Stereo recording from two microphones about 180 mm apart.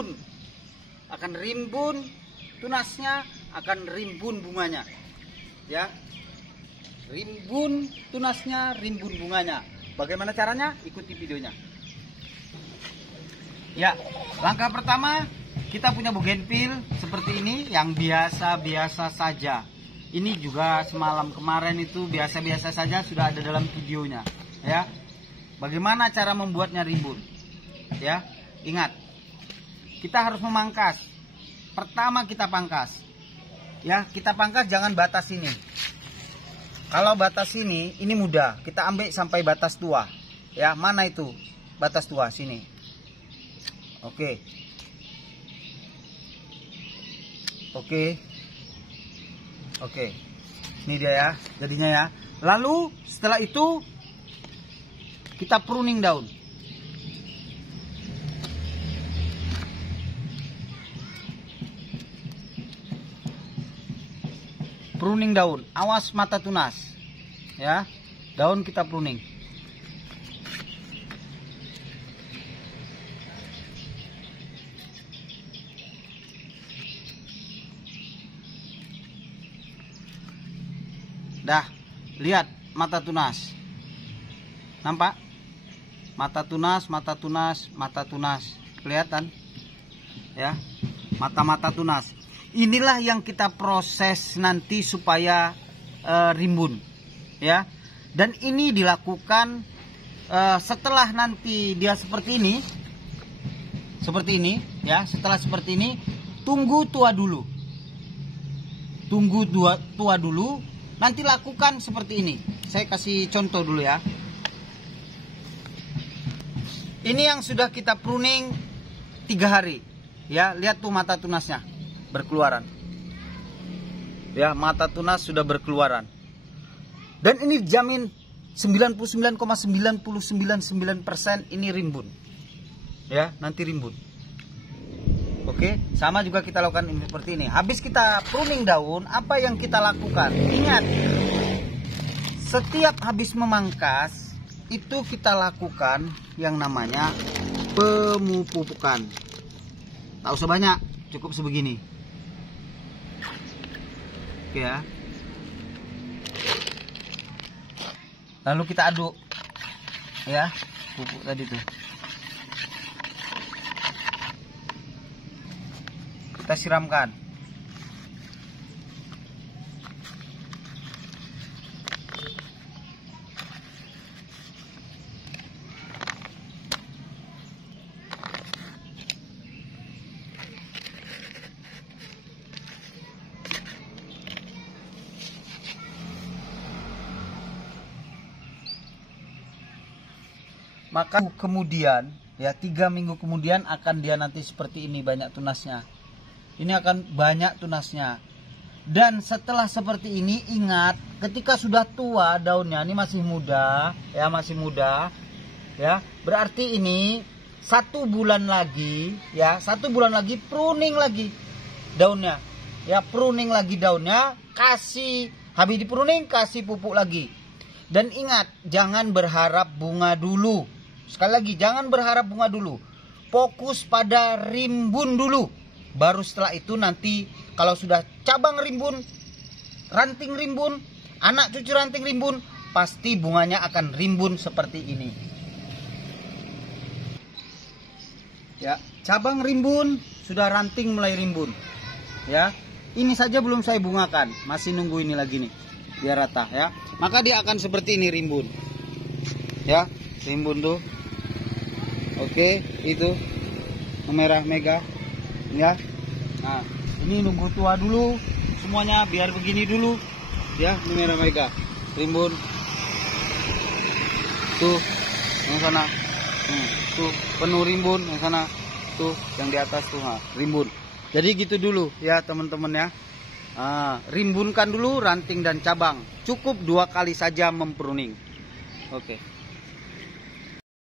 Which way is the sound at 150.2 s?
15° right (ahead or behind).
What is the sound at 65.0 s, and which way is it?
Speech, 10° right (ahead or behind).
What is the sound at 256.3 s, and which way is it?
Vehicle, 35° left (ahead or behind).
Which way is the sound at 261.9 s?
30° left (ahead or behind).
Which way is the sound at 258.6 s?
40° left (ahead or behind).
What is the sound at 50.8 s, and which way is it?
Speech, 15° right (ahead or behind).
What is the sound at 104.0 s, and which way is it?
A man's voice, 25° right (ahead or behind).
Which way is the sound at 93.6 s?
10° right (ahead or behind).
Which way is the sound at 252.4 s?
35° left (ahead or behind).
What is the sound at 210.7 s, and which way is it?
A man's voice, 20° right (ahead or behind).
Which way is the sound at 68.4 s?
10° right (ahead or behind).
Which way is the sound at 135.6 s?
5° right (ahead or behind).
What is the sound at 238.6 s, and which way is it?
A man's voice, 20° left (ahead or behind).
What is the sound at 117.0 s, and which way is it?
A man's voice, centre (ahead or behind).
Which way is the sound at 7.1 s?
25° right (ahead or behind).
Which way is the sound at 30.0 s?
10° right (ahead or behind).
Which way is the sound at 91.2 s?
15° right (ahead or behind).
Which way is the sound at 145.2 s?
20° right (ahead or behind).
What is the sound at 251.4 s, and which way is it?
Vehicle, 55° left (ahead or behind).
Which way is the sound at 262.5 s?
35° left (ahead or behind).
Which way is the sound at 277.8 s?
5° right (ahead or behind).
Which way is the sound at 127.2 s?
15° right (ahead or behind).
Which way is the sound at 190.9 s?
20° right (ahead or behind).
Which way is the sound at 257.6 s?
20° left (ahead or behind).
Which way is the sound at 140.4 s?
45° left (ahead or behind).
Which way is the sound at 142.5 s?
15° right (ahead or behind).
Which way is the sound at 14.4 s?
10° right (ahead or behind).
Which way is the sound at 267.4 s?
10° left (ahead or behind).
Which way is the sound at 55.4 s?
5° right (ahead or behind).